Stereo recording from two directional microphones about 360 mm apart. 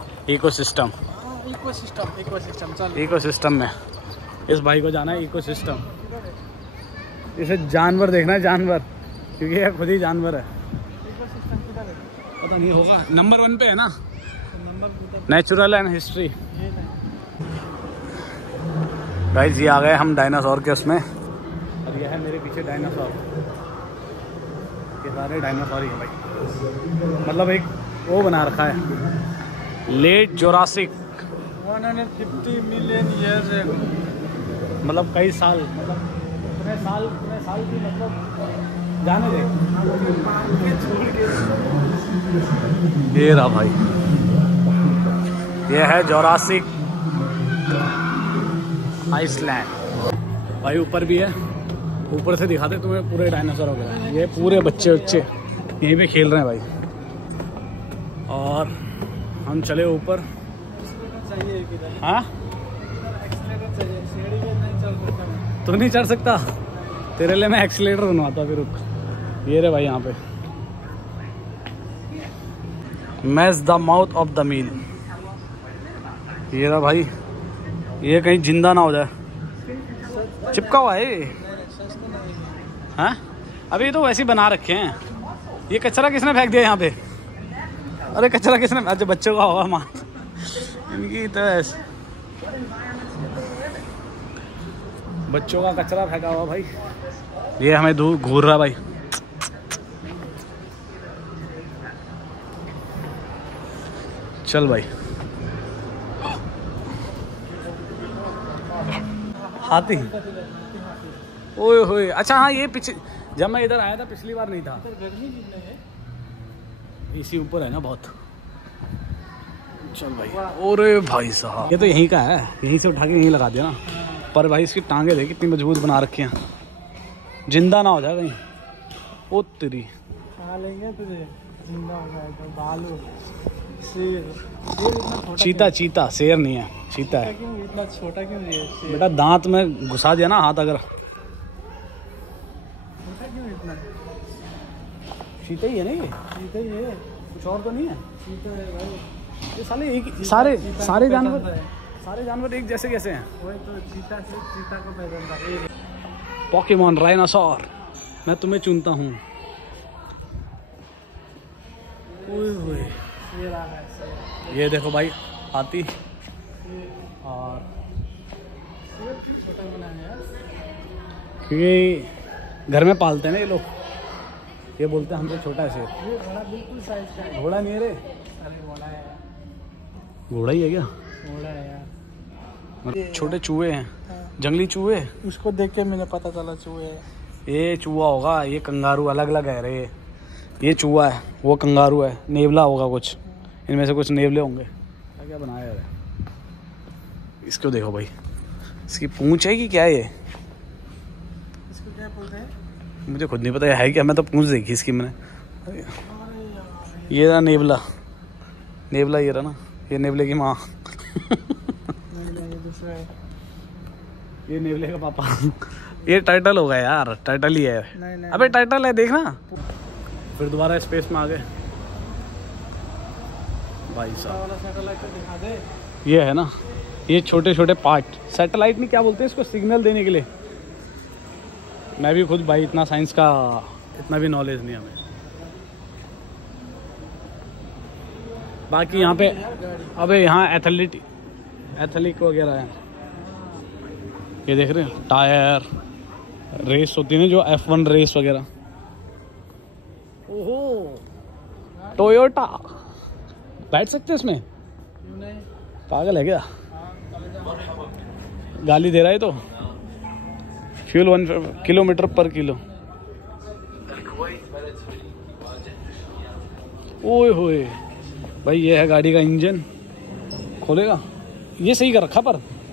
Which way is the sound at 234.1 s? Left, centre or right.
Right.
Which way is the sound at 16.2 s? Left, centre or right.
Centre.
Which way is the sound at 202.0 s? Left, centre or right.
Centre.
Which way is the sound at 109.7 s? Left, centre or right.
Centre.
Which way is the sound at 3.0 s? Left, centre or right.
Centre.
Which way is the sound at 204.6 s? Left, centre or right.
Centre.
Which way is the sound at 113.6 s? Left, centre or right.
Left.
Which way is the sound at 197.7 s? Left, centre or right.
Centre.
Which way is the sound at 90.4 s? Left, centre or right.
Centre.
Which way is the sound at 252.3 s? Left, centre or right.
Centre.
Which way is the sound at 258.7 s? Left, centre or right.
Centre.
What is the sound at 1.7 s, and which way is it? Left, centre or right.
Speech, centre.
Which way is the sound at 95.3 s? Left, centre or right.
Right.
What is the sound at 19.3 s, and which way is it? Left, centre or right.
A man's voice, centre.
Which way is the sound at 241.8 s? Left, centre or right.
Centre.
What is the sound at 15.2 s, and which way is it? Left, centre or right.
Speech, centre.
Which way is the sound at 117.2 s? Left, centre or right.
Centre.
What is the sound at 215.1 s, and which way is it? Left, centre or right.
Speech, centre.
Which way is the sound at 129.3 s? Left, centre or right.
Centre.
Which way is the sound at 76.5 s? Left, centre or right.
Centre.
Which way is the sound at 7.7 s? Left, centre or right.
Centre.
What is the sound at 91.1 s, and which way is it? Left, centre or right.
Speech, centre.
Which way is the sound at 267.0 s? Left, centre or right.
Centre.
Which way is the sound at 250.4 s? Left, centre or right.
Right.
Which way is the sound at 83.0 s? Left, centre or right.
Centre.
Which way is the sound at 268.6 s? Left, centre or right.
Centre.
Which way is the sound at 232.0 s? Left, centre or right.
Centre.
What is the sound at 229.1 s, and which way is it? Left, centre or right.
Speech, centre.